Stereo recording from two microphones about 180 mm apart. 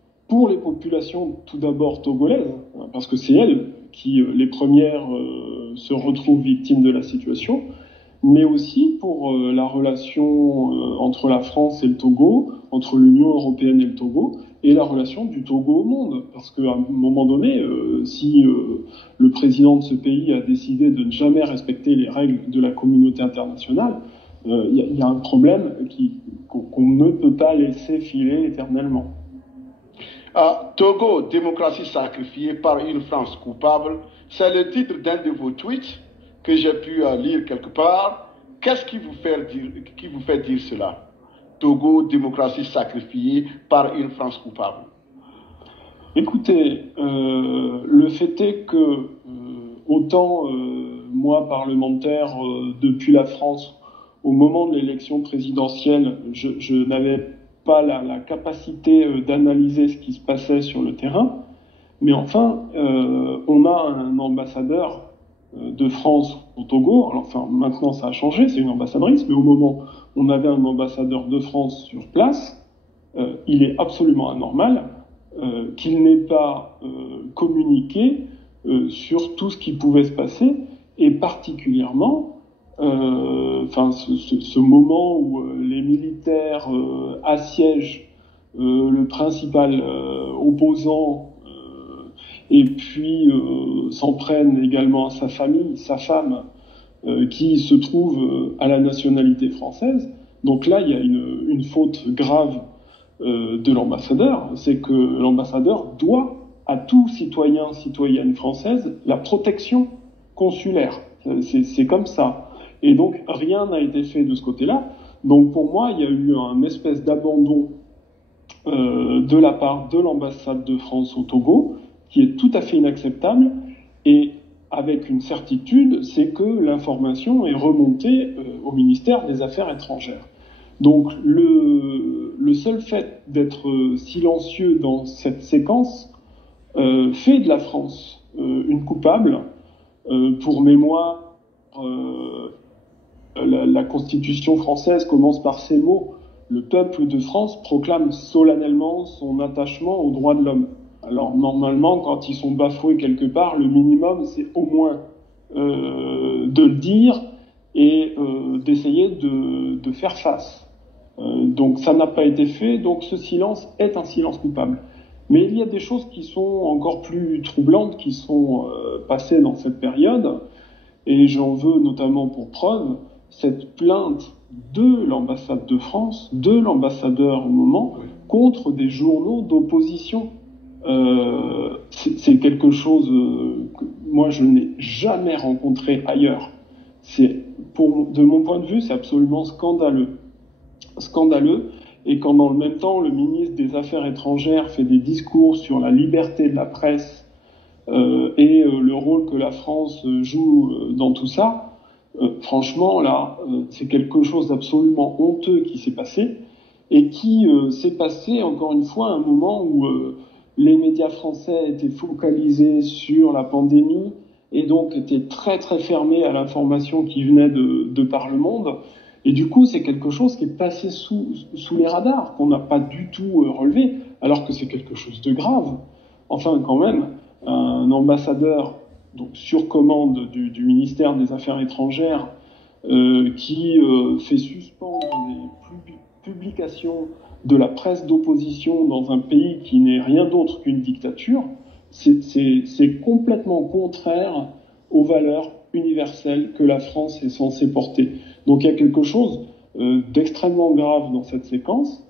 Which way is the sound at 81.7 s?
30° left (ahead or behind).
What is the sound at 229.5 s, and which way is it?
Speech, 30° left (ahead or behind).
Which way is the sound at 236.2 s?
30° left (ahead or behind).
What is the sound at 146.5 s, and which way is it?
Speech, 30° left (ahead or behind).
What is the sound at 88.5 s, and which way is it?
A man's voice, 30° left (ahead or behind).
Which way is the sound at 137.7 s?
30° left (ahead or behind).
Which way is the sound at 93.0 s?
30° left (ahead or behind).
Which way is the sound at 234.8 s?
30° left (ahead or behind).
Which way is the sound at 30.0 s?
30° left (ahead or behind).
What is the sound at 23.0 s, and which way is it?
A man's voice, 30° left (ahead or behind).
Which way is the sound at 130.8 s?
30° left (ahead or behind).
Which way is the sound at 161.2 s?
30° left (ahead or behind).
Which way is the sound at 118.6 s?
35° left (ahead or behind).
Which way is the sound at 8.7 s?
30° left (ahead or behind).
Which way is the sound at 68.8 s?
30° left (ahead or behind).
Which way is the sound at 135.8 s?
Centre (ahead or behind).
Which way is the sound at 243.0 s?
30° left (ahead or behind).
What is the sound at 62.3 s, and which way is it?
A man's voice, 30° left (ahead or behind).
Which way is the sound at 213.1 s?
35° left (ahead or behind).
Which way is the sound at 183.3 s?
30° left (ahead or behind).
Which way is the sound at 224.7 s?
30° left (ahead or behind).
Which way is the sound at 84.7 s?
30° left (ahead or behind).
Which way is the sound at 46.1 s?
30° left (ahead or behind).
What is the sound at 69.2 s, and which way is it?
A man's voice, 30° left (ahead or behind).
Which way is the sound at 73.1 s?
30° left (ahead or behind).